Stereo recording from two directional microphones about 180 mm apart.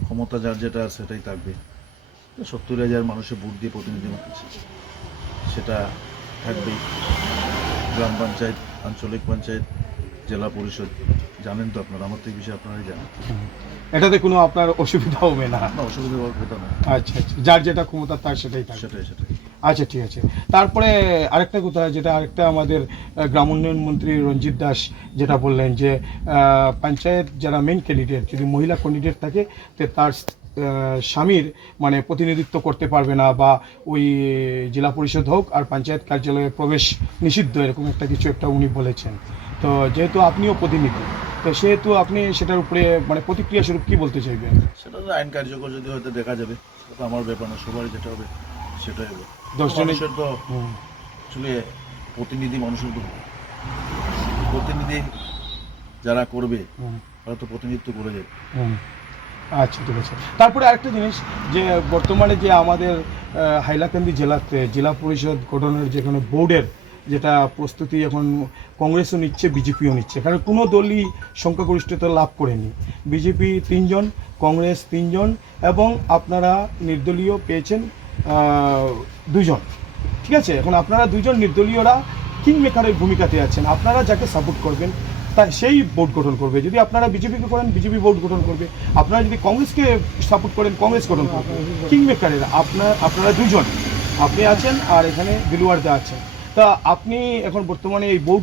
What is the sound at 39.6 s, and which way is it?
Speech, 35° right (ahead or behind).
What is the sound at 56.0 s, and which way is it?
A man's voice, 10° right (ahead or behind).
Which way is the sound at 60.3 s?
30° right (ahead or behind).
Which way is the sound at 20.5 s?
30° right (ahead or behind).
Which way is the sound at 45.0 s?
10° right (ahead or behind).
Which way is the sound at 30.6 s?
25° right (ahead or behind).